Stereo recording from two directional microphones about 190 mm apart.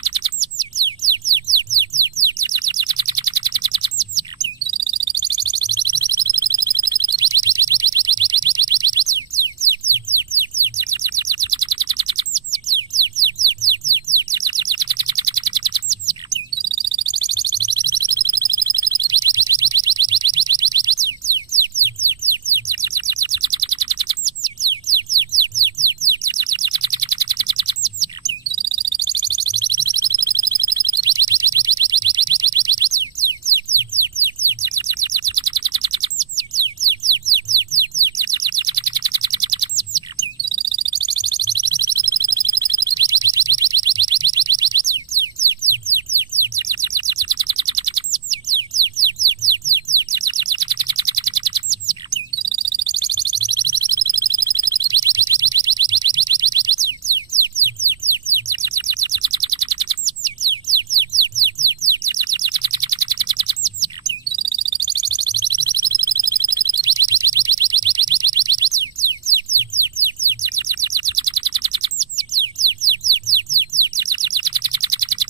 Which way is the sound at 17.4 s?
20° right (ahead or behind).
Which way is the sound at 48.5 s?
20° right (ahead or behind).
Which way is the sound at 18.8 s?
20° right (ahead or behind).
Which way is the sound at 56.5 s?
20° right (ahead or behind).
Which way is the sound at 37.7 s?
15° right (ahead or behind).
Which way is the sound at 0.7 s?
20° right (ahead or behind).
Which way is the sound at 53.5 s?
20° right (ahead or behind).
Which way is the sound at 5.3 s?
20° right (ahead or behind).